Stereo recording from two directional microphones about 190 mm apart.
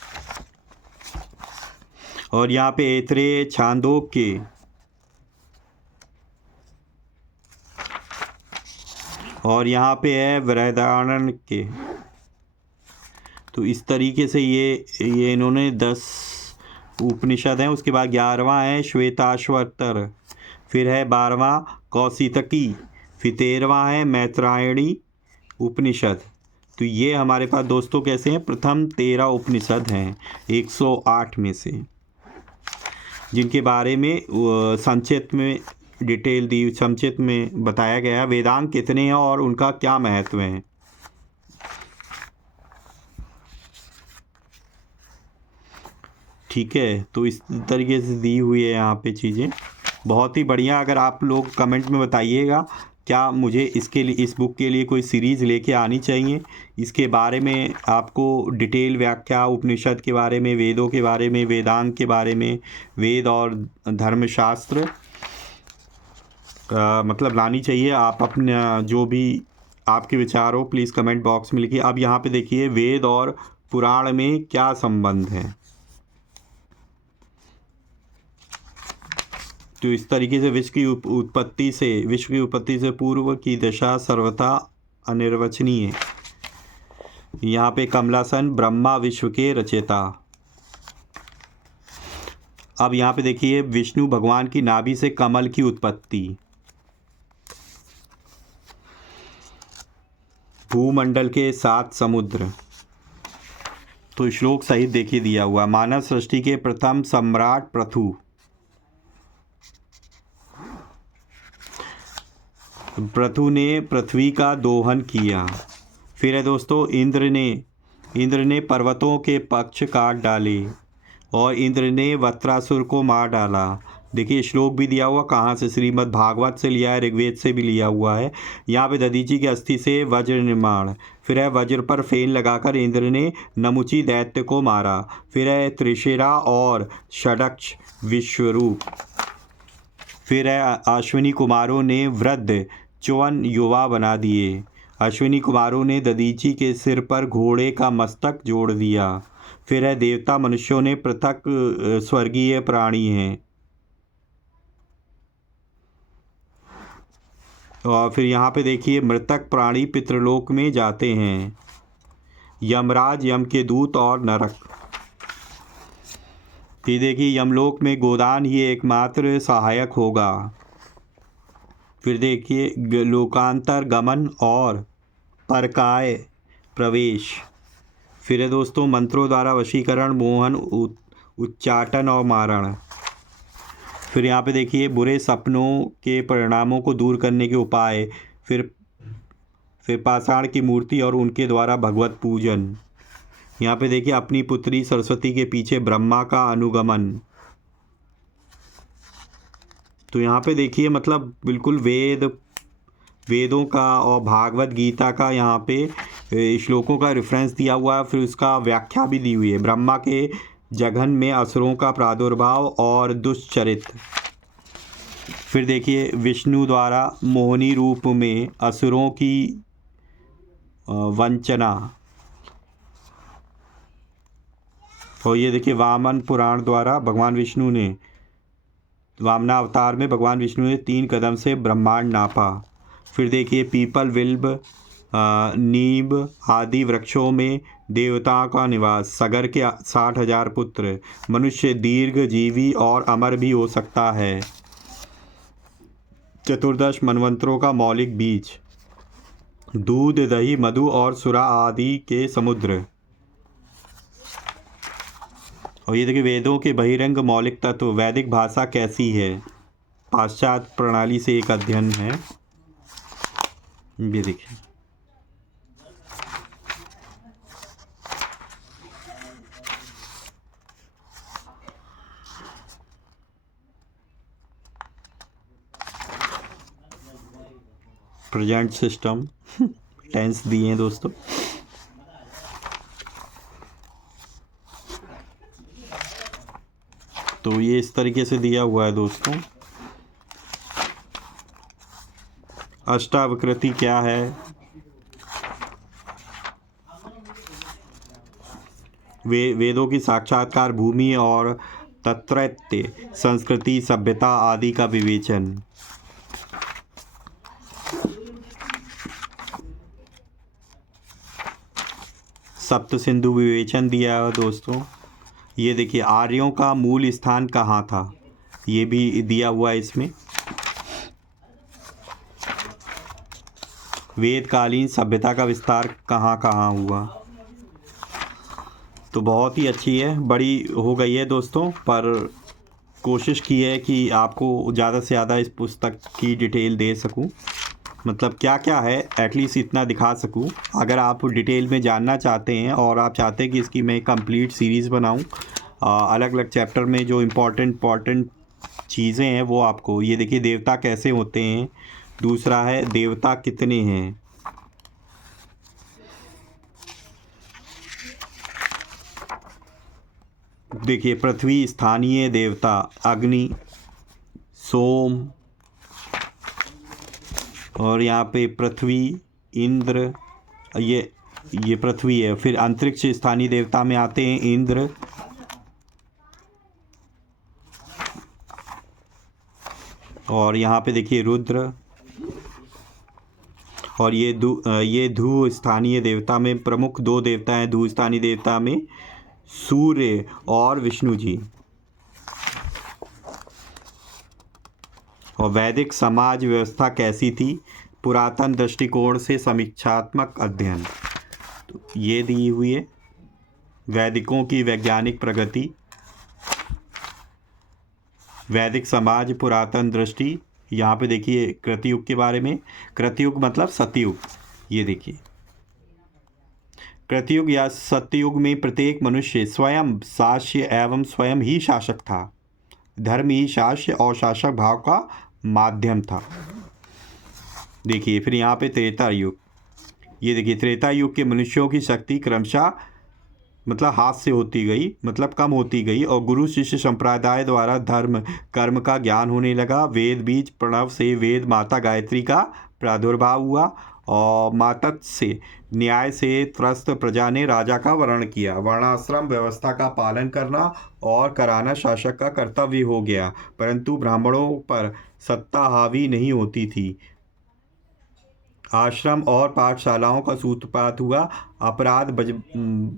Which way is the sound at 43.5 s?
5° right (ahead or behind).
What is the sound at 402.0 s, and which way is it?
Speech, 45° right (ahead or behind).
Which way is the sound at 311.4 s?
Centre (ahead or behind).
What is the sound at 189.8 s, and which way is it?
Speech, 35° right (ahead or behind).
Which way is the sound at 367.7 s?
40° right (ahead or behind).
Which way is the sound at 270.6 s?
15° right (ahead or behind).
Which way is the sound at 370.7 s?
35° right (ahead or behind).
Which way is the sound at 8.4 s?
20° left (ahead or behind).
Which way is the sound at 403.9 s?
45° right (ahead or behind).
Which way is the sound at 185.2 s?
40° right (ahead or behind).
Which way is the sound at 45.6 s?
45° right (ahead or behind).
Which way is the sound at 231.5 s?
35° right (ahead or behind).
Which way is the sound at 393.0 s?
5° left (ahead or behind).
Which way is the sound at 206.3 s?
35° right (ahead or behind).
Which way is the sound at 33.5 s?
35° right (ahead or behind).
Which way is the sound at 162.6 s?
35° right (ahead or behind).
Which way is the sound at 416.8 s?
40° right (ahead or behind).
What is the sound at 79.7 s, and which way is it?
Speech, 35° right (ahead or behind).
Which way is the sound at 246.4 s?
35° right (ahead or behind).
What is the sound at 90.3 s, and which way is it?
Shuffling cards, 25° right (ahead or behind).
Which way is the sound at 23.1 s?
40° right (ahead or behind).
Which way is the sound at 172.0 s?
35° right (ahead or behind).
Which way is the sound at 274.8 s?
10° right (ahead or behind).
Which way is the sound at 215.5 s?
40° right (ahead or behind).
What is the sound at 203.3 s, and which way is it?
Speech, 40° right (ahead or behind).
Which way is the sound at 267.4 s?
15° right (ahead or behind).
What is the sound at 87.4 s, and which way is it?
Speech, 35° right (ahead or behind).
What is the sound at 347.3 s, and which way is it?
Speech, 40° right (ahead or behind).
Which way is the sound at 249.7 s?
35° right (ahead or behind).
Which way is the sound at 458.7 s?
45° right (ahead or behind).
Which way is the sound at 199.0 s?
5° right (ahead or behind).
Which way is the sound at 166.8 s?
40° right (ahead or behind).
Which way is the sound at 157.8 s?
35° right (ahead or behind).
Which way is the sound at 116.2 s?
40° right (ahead or behind).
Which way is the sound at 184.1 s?
40° right (ahead or behind).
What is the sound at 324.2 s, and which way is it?
Speech, 35° right (ahead or behind).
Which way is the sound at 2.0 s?
40° right (ahead or behind).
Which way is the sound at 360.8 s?
35° right (ahead or behind).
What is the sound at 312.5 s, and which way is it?
Speech, 40° right (ahead or behind).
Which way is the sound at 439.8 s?
40° right (ahead or behind).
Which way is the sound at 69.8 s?
40° right (ahead or behind).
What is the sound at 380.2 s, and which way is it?
Speech, 40° right (ahead or behind).